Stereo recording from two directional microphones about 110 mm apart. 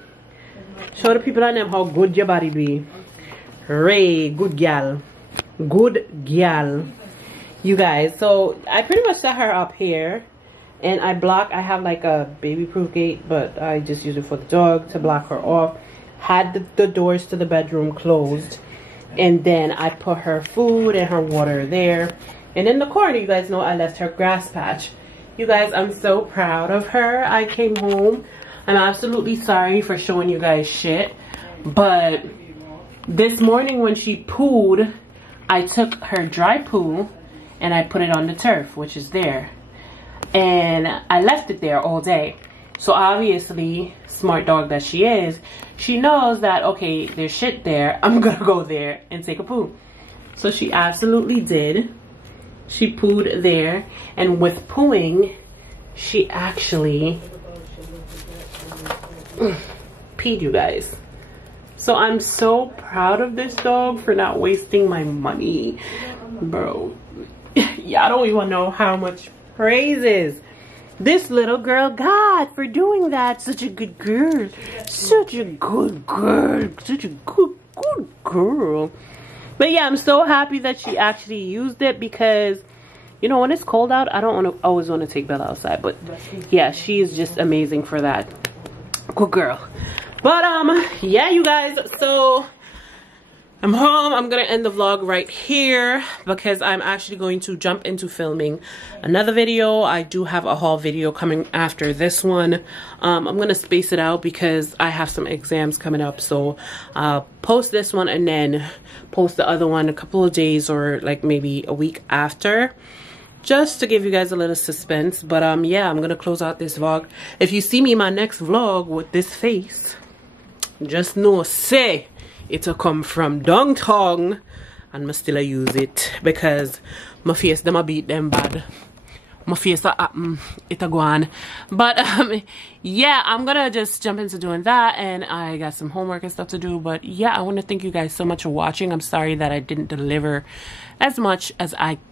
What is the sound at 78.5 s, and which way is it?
Speech, 15° right (ahead or behind).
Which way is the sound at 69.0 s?
15° right (ahead or behind).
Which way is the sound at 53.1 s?
20° right (ahead or behind).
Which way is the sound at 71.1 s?
15° right (ahead or behind).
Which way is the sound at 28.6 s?
15° right (ahead or behind).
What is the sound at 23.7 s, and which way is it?
Speech, 15° right (ahead or behind).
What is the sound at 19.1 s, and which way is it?
Speech, 15° right (ahead or behind).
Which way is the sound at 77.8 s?
15° right (ahead or behind).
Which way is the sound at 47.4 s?
15° right (ahead or behind).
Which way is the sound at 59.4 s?
15° right (ahead or behind).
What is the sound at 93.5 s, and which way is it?
A man's voice, 5° right (ahead or behind).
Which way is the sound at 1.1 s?
15° right (ahead or behind).